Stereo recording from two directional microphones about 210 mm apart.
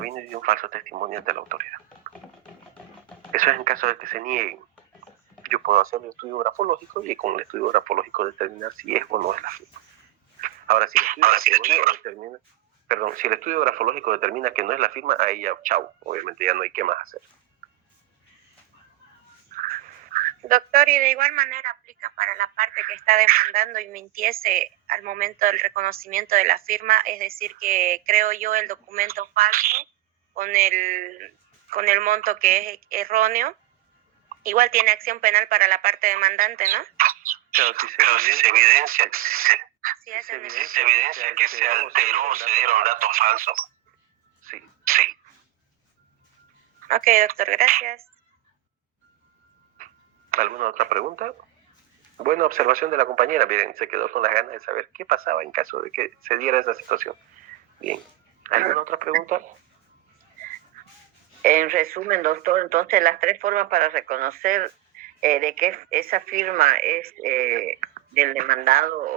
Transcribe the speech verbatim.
vino y dio un falso testimonio ante la autoridad. Eso es en caso de que se nieguen. Yo puedo hacer un estudio grafológico y con el estudio grafológico determinar si es o no es la firma. Ahora, si el estudio, Ahora, si el estudio determina, perdón, si el estudio grafológico determina que no es la firma, ahí ya, chao, obviamente ya no hay qué más hacer. Doctor, y de igual manera aplica para la parte que está demandando y mintiese al momento del reconocimiento de la firma, es decir, que creo yo el documento falso con el, con el monto que es erróneo, igual tiene acción penal para la parte demandante, ¿no? Pero si se, Pero si se evidencia, si si es se evidencia, se evidencia que se alteró o se dieron datos falsos. Sí. Sí. Ok, doctor, gracias. ¿Alguna otra pregunta? Buena observación de la compañera. Miren, se quedó con las ganas de saber qué pasaba en caso de que se diera esa situación. Bien. ¿Alguna otra pregunta? En resumen, doctor, entonces las tres formas para reconocer eh, de que esa firma es eh, del demandado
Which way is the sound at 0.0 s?
35° right (ahead or behind).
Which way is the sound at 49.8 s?
40° right (ahead or behind).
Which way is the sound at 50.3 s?
40° right (ahead or behind).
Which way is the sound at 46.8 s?
40° right (ahead or behind).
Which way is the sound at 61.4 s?
40° right (ahead or behind).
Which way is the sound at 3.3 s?
40° right (ahead or behind).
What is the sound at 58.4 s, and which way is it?
Speech, 40° right (ahead or behind).